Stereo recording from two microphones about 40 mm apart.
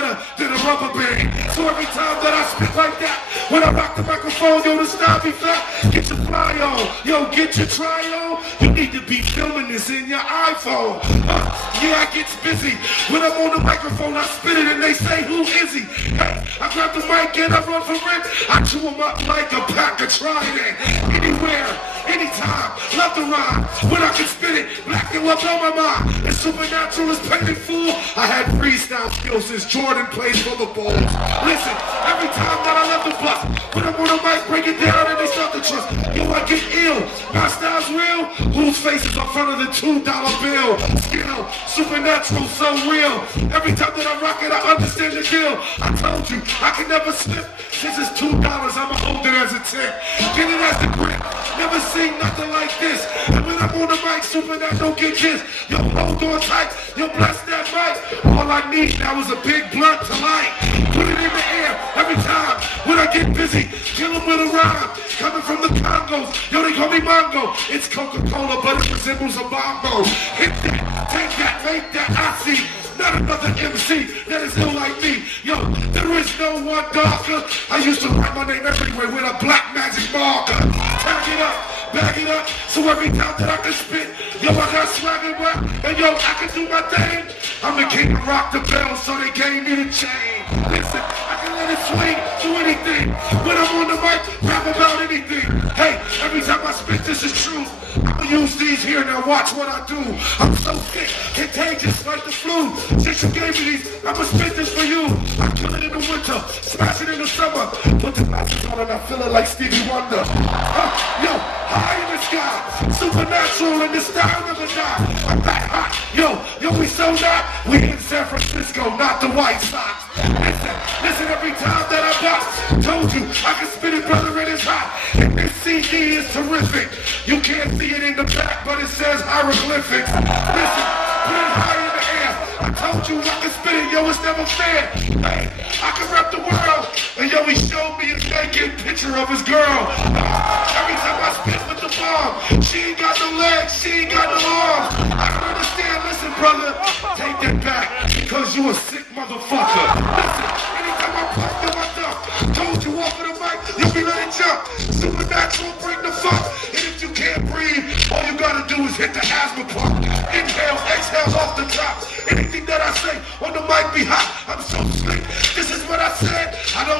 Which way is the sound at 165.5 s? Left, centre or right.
Centre.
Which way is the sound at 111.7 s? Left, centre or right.
Left.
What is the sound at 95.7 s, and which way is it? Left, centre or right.
Music, left.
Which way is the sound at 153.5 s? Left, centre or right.
Centre.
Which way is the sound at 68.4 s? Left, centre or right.
Left.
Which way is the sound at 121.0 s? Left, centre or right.
Left.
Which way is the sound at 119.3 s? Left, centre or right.
Left.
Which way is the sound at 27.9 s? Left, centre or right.
Left.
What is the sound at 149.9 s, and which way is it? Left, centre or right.
Music, left.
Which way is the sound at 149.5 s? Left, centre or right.
Left.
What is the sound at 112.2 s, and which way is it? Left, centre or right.
Music, left.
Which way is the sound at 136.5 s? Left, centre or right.
Left.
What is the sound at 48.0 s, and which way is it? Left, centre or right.
Speech, left.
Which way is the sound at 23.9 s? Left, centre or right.
Left.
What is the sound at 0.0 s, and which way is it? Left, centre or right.
Music, left.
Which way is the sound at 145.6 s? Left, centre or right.
Left.